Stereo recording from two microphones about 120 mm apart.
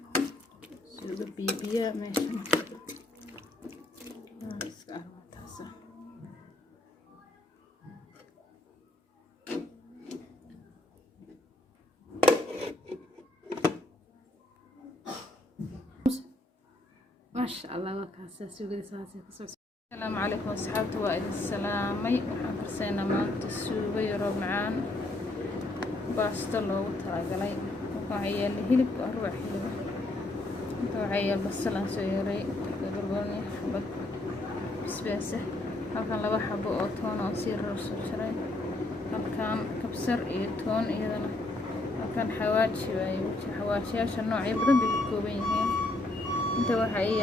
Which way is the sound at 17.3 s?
55° right (ahead or behind).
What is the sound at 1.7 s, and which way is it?
Speech, 30° left (ahead or behind).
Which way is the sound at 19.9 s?
20° left (ahead or behind).